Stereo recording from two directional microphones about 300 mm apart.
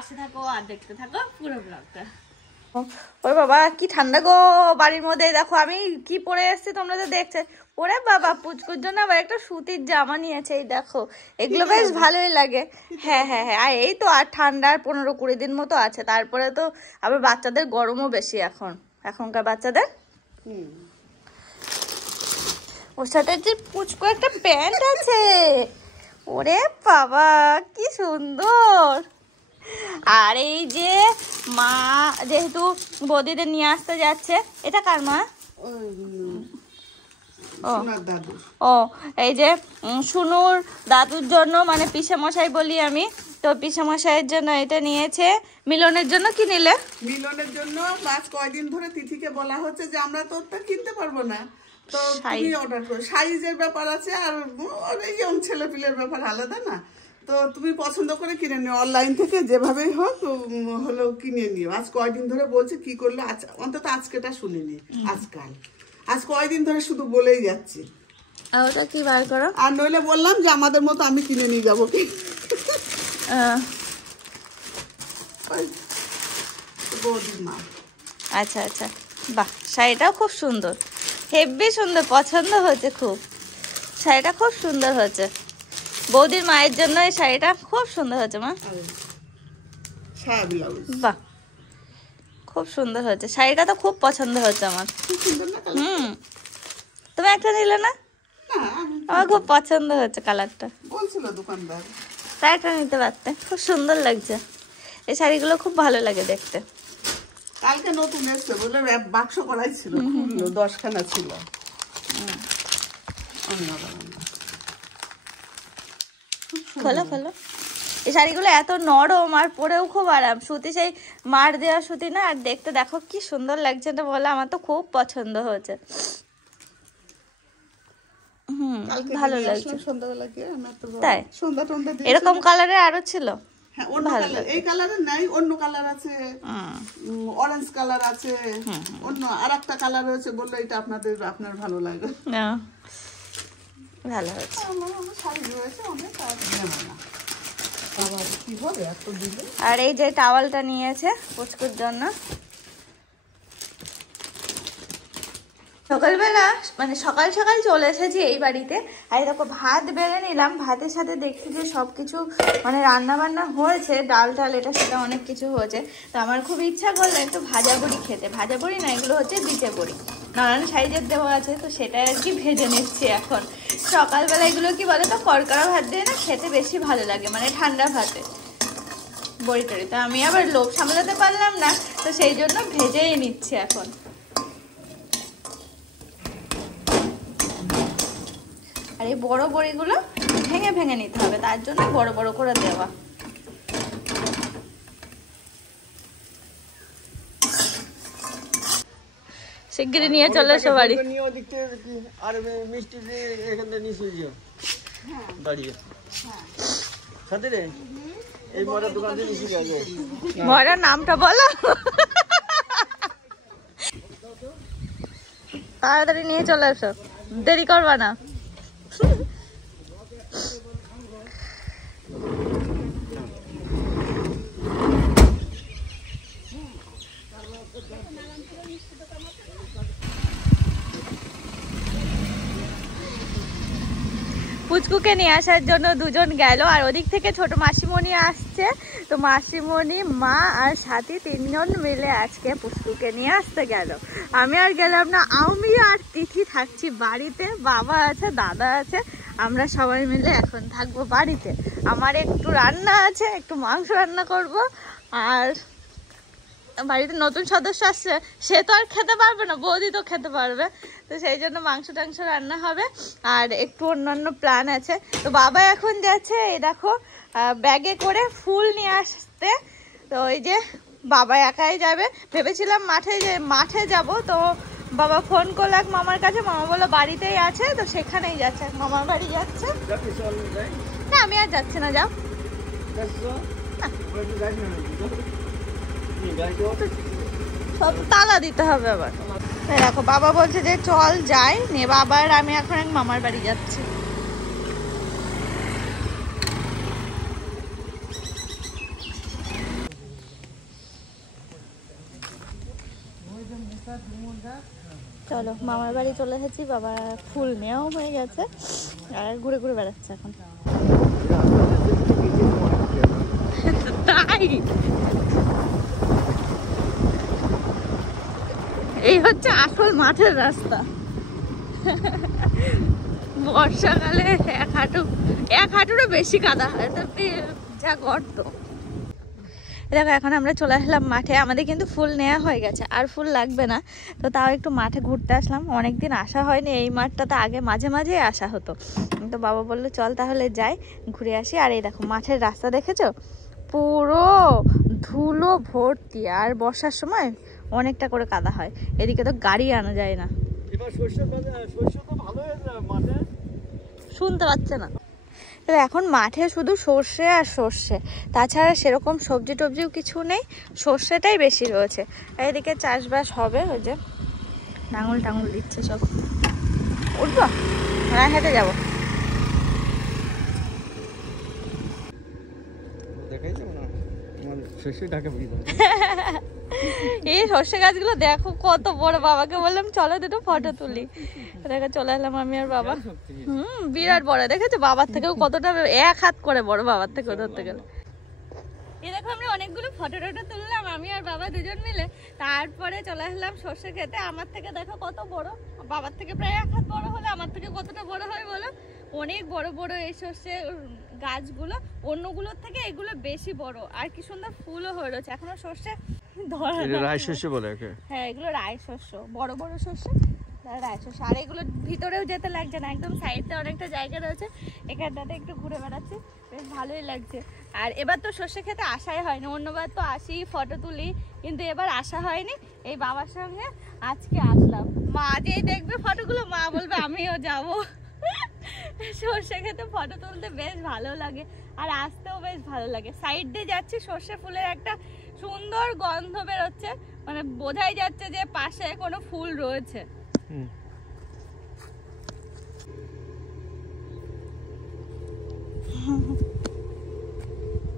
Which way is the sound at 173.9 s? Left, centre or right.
Centre.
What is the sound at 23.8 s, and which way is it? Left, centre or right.
A woman's voice, centre.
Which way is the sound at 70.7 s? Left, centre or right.
Centre.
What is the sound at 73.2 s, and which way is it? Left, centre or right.
A woman's voice, centre.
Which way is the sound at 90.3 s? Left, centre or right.
Right.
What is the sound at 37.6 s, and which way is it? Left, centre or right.
A woman's voice, centre.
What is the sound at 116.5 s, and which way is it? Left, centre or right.
Speech, centre.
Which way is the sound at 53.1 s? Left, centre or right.
Centre.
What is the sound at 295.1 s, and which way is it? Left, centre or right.
Vehicle, centre.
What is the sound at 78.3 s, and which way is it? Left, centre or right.
A woman's voice, centre.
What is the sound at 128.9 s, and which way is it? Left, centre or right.
Speech, centre.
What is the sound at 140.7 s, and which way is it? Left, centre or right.
Speech, centre.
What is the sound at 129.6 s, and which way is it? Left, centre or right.
Speech, centre.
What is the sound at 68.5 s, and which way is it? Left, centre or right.
Speech, centre.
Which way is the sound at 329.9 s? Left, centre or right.
Centre.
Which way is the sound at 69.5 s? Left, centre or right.
Centre.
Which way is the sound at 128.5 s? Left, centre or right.
Centre.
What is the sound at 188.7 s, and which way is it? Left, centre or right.
Speech, centre.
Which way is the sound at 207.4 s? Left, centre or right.
Right.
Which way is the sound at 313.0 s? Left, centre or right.
Centre.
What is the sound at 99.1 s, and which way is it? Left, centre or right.
Speech, centre.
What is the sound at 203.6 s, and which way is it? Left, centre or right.
A man's voice, right.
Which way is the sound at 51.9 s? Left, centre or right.
Centre.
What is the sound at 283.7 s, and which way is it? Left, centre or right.
Vehicle, centre.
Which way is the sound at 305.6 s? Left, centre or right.
Centre.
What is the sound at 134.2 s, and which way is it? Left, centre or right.
Speech, centre.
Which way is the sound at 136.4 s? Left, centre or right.
Centre.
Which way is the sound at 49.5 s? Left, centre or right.
Centre.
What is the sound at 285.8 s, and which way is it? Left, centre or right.
Speech, centre.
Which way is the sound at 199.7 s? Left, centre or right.
Centre.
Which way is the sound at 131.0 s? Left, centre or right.
Centre.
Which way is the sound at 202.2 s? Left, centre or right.
Centre.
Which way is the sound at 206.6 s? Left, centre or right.
Centre.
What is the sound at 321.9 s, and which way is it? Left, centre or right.
Speech, centre.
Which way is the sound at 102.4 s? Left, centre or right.
Centre.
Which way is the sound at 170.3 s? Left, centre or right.
Centre.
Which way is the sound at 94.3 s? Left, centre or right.
Centre.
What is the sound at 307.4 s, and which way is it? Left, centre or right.
Speech, centre.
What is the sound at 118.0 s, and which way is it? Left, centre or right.
Speech, centre.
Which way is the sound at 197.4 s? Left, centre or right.
Centre.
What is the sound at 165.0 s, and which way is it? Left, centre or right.
Speech, centre.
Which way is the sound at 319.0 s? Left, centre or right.
Centre.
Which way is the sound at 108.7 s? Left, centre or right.
Centre.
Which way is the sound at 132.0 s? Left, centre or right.
Centre.